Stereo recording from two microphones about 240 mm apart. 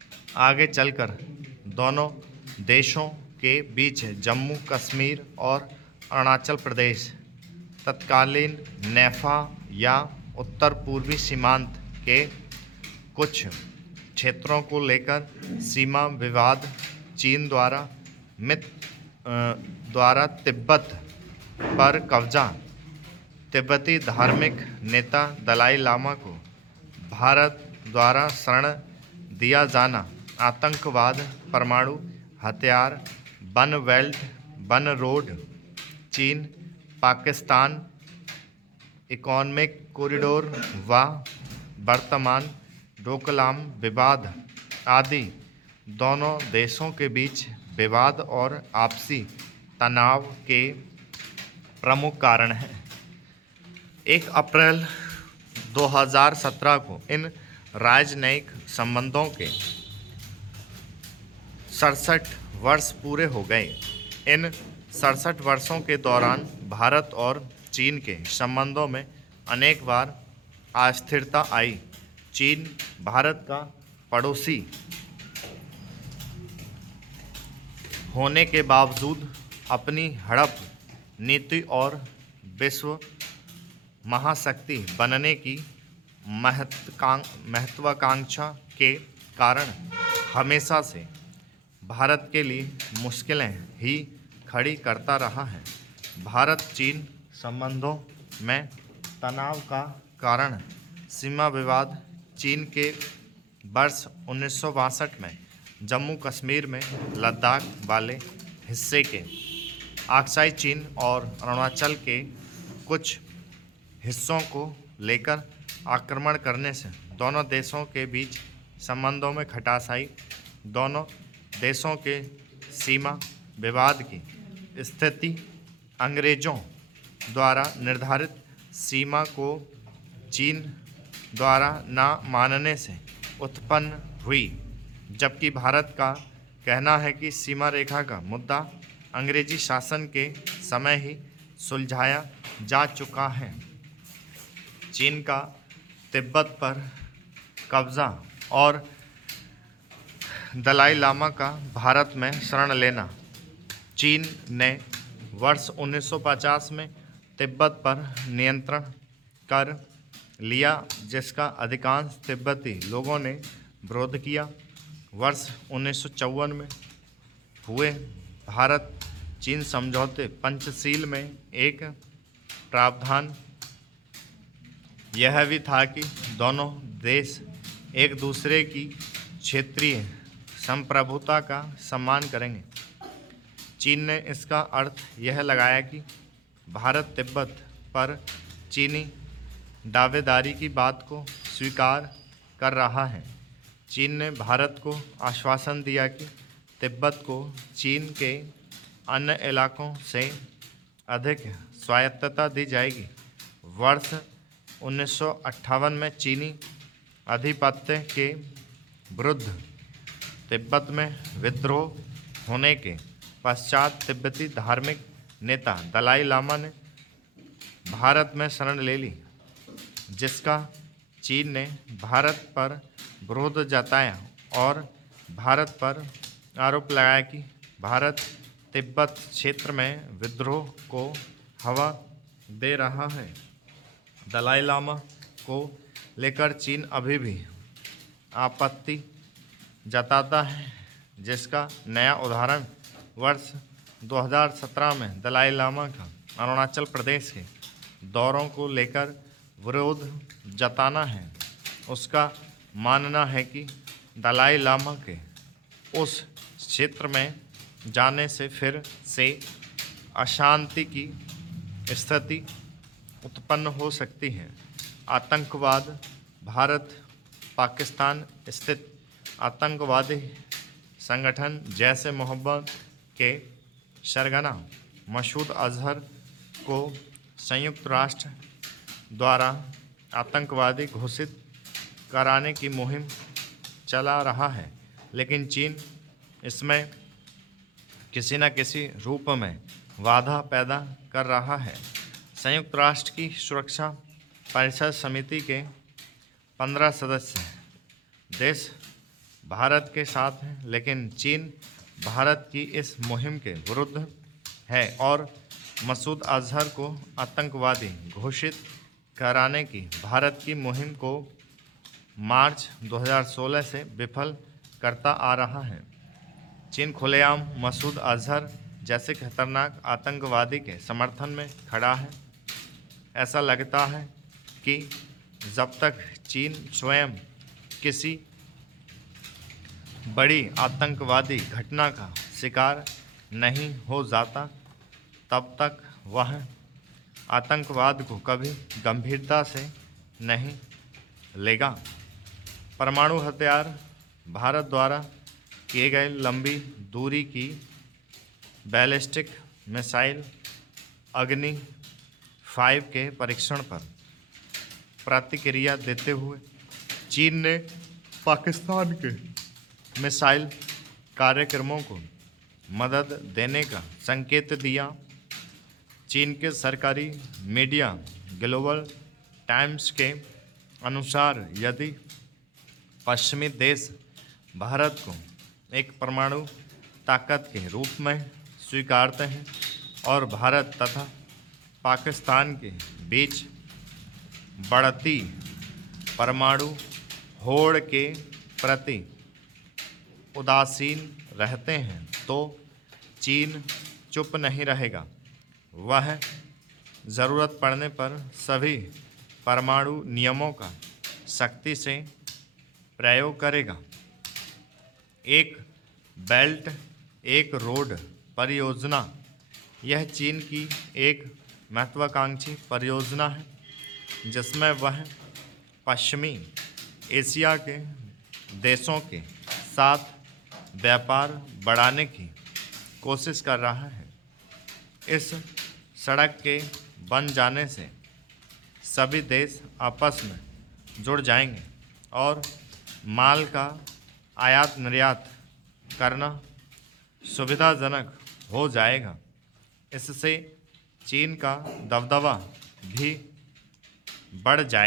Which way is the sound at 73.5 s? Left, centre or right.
Centre.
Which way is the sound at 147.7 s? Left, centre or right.
Centre.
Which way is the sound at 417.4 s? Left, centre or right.
Centre.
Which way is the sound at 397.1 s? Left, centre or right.
Centre.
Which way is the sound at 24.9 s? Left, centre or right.
Right.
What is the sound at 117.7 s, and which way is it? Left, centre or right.
A man's voice, right.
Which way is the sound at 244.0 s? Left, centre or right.
Right.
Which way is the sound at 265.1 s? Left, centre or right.
Centre.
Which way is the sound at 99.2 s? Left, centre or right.
Centre.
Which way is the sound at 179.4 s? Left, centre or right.
Centre.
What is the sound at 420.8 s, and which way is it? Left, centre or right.
Speech, centre.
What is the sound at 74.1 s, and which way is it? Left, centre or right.
A man's voice, centre.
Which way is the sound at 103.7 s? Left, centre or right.
Centre.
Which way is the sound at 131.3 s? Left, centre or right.
Centre.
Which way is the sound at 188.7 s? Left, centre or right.
Centre.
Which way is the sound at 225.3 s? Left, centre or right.
Right.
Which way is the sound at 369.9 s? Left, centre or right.
Centre.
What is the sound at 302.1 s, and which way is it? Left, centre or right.
A man's voice, right.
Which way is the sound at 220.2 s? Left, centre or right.
Right.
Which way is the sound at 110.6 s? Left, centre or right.
Centre.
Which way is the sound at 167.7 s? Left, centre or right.
Right.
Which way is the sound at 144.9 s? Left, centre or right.
Centre.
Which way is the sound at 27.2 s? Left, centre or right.
Right.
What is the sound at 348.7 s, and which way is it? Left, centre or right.
Speech, right.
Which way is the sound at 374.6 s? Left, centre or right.
Centre.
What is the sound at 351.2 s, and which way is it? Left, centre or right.
Speech, centre.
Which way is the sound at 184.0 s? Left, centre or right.
Right.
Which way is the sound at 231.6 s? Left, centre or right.
Right.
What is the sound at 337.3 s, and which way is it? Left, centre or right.
Speech, right.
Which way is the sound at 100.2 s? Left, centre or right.
Centre.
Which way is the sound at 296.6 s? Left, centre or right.
Right.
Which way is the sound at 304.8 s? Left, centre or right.
Centre.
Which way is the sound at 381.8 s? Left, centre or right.
Right.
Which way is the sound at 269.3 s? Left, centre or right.
Right.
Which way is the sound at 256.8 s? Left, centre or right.
Right.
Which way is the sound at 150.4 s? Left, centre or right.
Centre.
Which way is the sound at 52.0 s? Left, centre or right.
Right.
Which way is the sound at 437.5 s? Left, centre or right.
Right.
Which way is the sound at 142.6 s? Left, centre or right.
Centre.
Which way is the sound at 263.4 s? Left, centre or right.
Right.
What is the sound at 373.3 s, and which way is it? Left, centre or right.
Speech, centre.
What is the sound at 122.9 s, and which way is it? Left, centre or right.
A man's voice, right.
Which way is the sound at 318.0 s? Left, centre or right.
Centre.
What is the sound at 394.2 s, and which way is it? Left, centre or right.
A man's voice, right.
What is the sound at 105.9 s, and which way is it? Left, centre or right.
Speech, centre.